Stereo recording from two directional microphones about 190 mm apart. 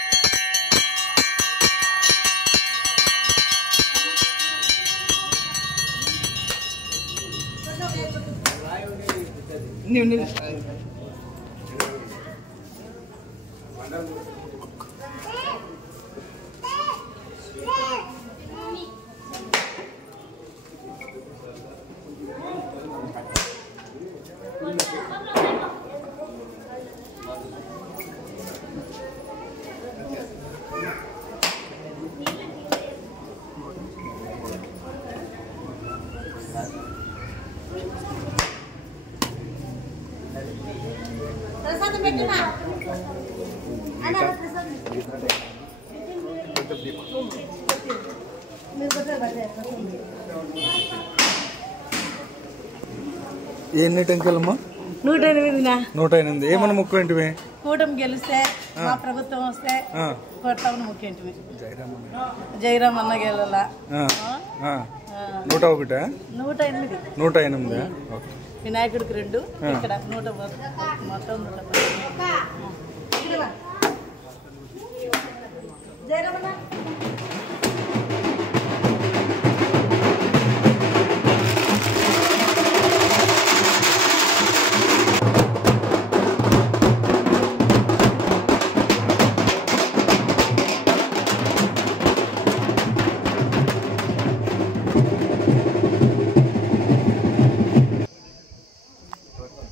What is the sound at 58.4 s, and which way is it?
Speech, 15° right (ahead or behind).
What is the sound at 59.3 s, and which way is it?
A woman's voice, 5° left (ahead or behind).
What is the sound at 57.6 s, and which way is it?
A woman's voice, 5° left (ahead or behind).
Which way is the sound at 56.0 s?
15° right (ahead or behind).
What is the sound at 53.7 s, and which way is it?
Speech, 15° right (ahead or behind).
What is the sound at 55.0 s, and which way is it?
Speech, 10° right (ahead or behind).